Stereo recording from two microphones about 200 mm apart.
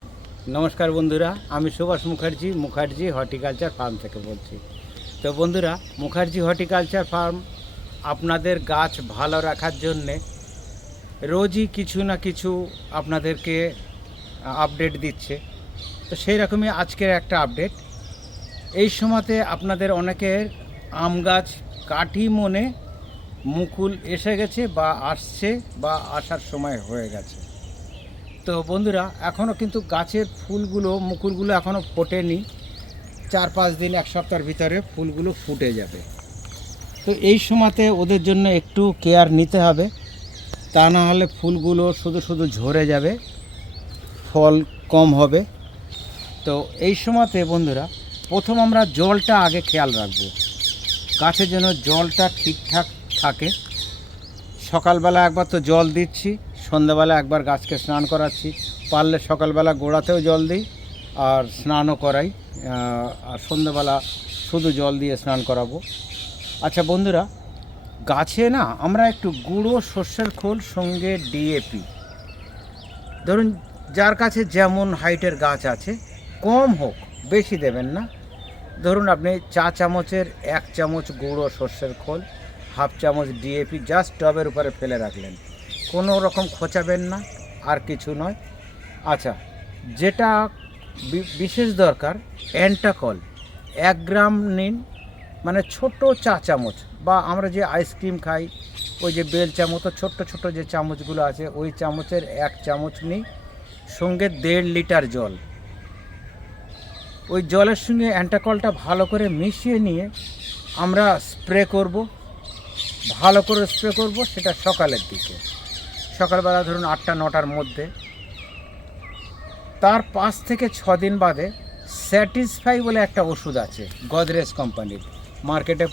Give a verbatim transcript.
নমস্কার বন্ধুরা, আমি সুভাষ মুখার্জি মুখার্জি হর্টিকালচার ফার্ম থেকে বলছি। তো বন্ধুরা, মুখার্জি হর্টিকালচার ফার্ম আপনাদের গাছ ভালো রাখার জন্যে রোজই কিছু না কিছু আপনাদেরকে আপডেট দিচ্ছে। তো সেই রকমই আজকের একটা আপডেট। এই সময়তে আপনাদের অনেকের আম গাছ কাঠি মনে মুকুল এসে গেছে বা আসছে বা আসার সময় হয়ে গেছে। তো বন্ধুরা, এখনও কিন্তু গাছের ফুলগুলো মুকুলগুলো এখনও ফোটেনি। চার পাঁচ দিন এক সপ্তাহের ভিতরে ফুলগুলো ফুটে যাবে। তো এই সময়তে ওদের জন্য একটু কেয়ার নিতে হবে, তা না হলে ফুলগুলো শুধু শুধু ঝরে যাবে, ফল কম হবে। তো এই সময়তে বন্ধুরা, প্রথম আমরা জলটা আগে খেয়াল রাখবো, গাছের যেন জলটা ঠিকঠাক থাকে। সকালবেলা একবার তো জল দিচ্ছি, সন্ধ্যাবেলা একবার গাছকে স্নান করাচ্ছি। পারলে সকালবেলা গোড়াতেও জল দিই আর স্নানও করাই, আর সন্ধ্যাবেলা শুধু জল দিয়ে স্নান করাবো। আচ্ছা বন্ধুরা, গাছে না আমরা একটু গুঁড়ো সর্ষের খোল সঙ্গে ডিএপি, ধরুন যার কাছে যেমন হাইটের গাছ আছে, কম হোক বেশি দেবেন না। ধরুন আপনি চা চামচের এক চামচ গুঁড়ো সর্ষের খোল, হাফ চামচ ডিএপি জাস্ট টবের উপরে ফেলে রাখলেন, কোনো রকম খোঁচাবেন না, আর কিছু নয়। আচ্ছা, যেটা বিশেষ দরকার, অ্যান্টাকল এক গ্রাম নিন, মানে ছোট চা চামচ, বা আমরা যে আইসক্রিম খাই ওই যে বেল চামচ, ছোট্ট ছোট যে চামচগুলো আছে ওই চামচের এক চামচ নিই, সঙ্গে দেড় লিটার জল। ওই জলের সঙ্গে অ্যান্টাকলটা ভালো করে মিশিয়ে নিয়ে আমরা স্প্রে করব, ভালো করে স্প্রে করব। সেটা সকালের দিকে, সকালবেলা ধরুন আটটা নটার মধ্যে। তার পাঁচ থেকে ছ দিন বাদে স্যাটিসফাই বলে একটা ওষুধ আছে, গদরেজ কোম্পানির, মার্কেটে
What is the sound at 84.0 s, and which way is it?
Speech, centre (ahead or behind).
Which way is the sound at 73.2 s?
Centre (ahead or behind).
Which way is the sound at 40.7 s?
35° right (ahead or behind).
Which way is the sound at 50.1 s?
15° right (ahead or behind).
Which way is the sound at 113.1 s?
Centre (ahead or behind).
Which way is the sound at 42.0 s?
20° right (ahead or behind).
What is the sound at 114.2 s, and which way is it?
Speech, 5° left (ahead or behind).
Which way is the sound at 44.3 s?
15° right (ahead or behind).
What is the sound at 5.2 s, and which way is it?
Speech, centre (ahead or behind).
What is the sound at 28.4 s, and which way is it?
Speech, centre (ahead or behind).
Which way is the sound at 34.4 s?
40° right (ahead or behind).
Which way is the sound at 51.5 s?
5° left (ahead or behind).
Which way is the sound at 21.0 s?
5° left (ahead or behind).